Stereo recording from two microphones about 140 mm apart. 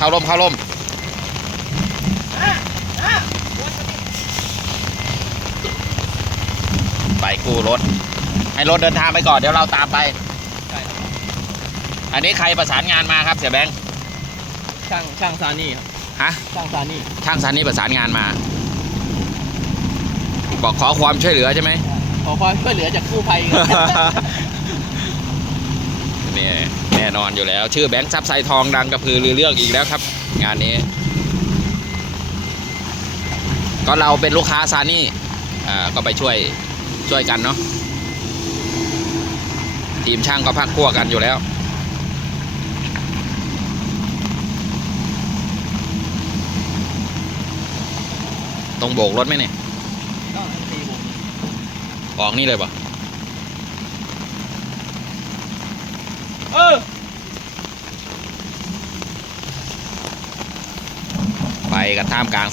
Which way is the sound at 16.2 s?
20° right (ahead or behind).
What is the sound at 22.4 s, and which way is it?
Speech, 55° right (ahead or behind).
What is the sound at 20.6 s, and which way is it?
Speech, 20° right (ahead or behind).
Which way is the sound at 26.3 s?
25° right (ahead or behind).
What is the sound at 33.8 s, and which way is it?
Speech, 25° right (ahead or behind).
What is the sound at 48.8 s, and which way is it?
Speech, 25° right (ahead or behind).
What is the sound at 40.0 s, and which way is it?
Speech, 30° right (ahead or behind).